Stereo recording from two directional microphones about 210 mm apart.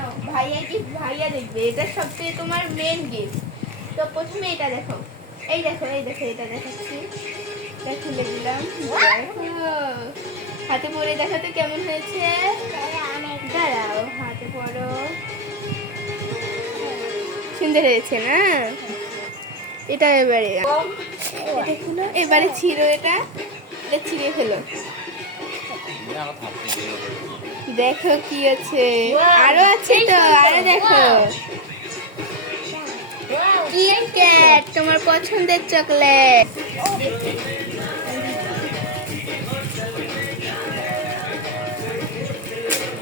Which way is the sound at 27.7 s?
35° right (ahead or behind).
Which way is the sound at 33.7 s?
45° right (ahead or behind).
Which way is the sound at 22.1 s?
35° right (ahead or behind).